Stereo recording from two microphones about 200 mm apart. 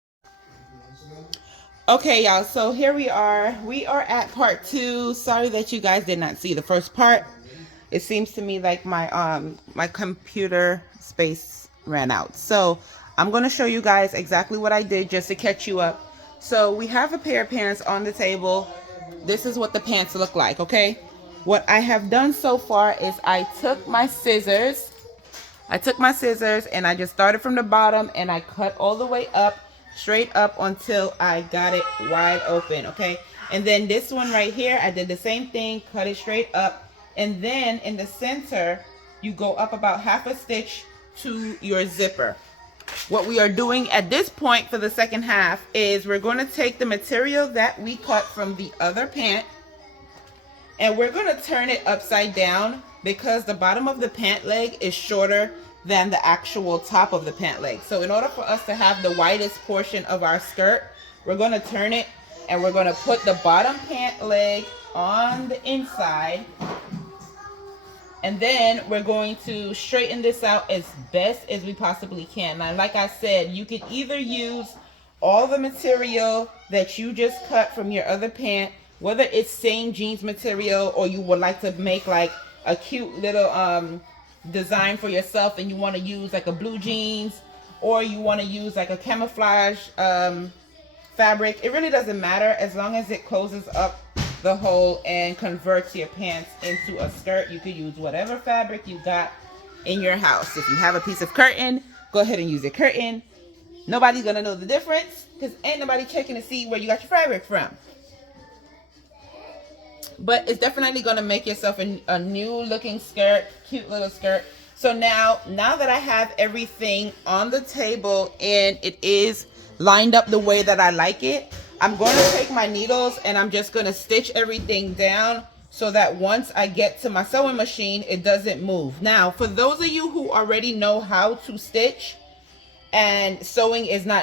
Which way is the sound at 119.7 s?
20° right (ahead or behind).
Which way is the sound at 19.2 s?
20° right (ahead or behind).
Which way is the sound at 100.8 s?
15° left (ahead or behind).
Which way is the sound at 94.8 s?
35° left (ahead or behind).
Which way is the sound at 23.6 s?
15° left (ahead or behind).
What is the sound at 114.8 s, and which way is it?
A woman's voice, 35° left (ahead or behind).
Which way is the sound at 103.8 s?
5° right (ahead or behind).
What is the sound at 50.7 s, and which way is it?
Speech, 40° left (ahead or behind).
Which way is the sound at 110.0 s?
20° left (ahead or behind).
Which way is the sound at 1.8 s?
30° right (ahead or behind).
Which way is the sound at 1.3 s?
25° right (ahead or behind).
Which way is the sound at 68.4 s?
35° left (ahead or behind).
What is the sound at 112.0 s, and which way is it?
A woman's voice, 30° left (ahead or behind).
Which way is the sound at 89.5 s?
35° left (ahead or behind).